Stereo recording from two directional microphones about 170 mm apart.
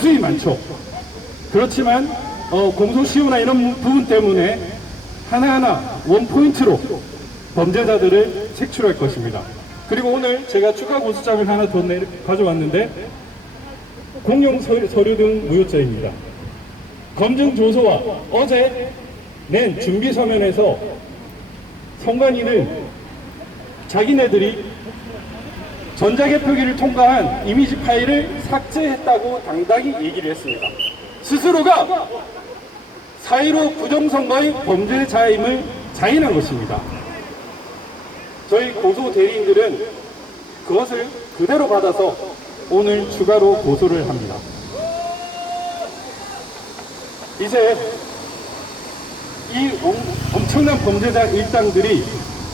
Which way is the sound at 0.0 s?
25° left (ahead or behind).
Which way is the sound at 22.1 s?
45° left (ahead or behind).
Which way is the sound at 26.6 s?
25° left (ahead or behind).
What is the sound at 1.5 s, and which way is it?
A man's voice, 25° left (ahead or behind).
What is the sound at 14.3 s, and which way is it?
Speech, 55° left (ahead or behind).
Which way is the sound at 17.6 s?
55° left (ahead or behind).